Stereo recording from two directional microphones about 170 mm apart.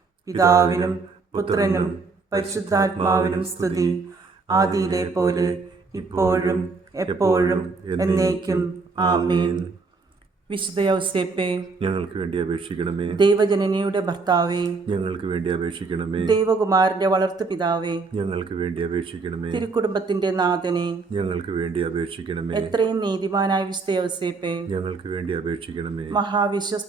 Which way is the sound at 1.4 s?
20° right (ahead or behind).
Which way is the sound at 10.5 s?
30° right (ahead or behind).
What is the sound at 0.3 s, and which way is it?
Mantra, 20° right (ahead or behind).